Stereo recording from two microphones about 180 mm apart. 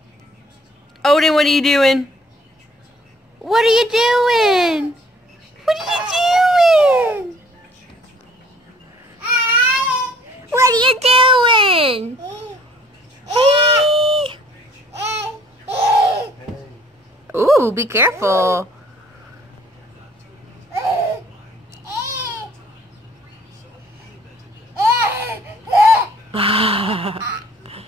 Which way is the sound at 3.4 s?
Centre (ahead or behind).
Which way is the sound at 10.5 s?
20° right (ahead or behind).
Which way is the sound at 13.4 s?
30° right (ahead or behind).